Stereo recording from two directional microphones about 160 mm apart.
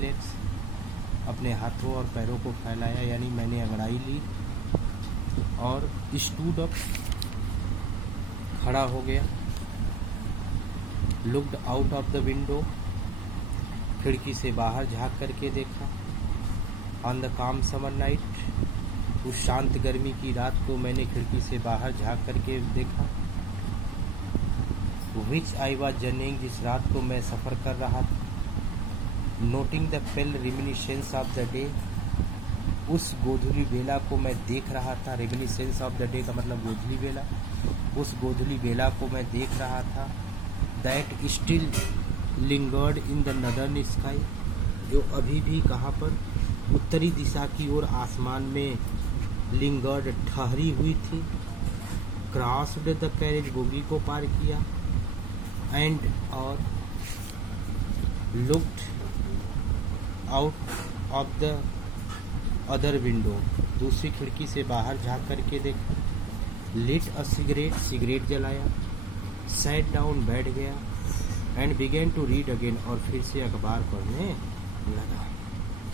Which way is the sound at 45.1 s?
15° right (ahead or behind).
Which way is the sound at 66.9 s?
15° right (ahead or behind).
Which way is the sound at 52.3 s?
15° right (ahead or behind).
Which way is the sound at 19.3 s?
15° right (ahead or behind).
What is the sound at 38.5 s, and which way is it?
Speech, 15° right (ahead or behind).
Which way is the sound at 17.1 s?
15° right (ahead or behind).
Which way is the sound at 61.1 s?
20° right (ahead or behind).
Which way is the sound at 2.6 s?
20° right (ahead or behind).